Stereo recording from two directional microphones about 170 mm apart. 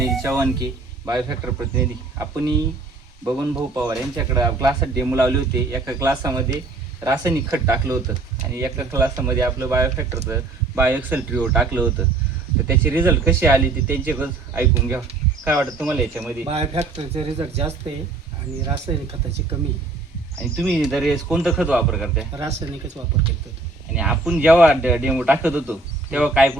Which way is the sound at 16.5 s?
40° right (ahead or behind).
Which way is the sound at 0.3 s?
15° right (ahead or behind).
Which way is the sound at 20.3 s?
Centre (ahead or behind).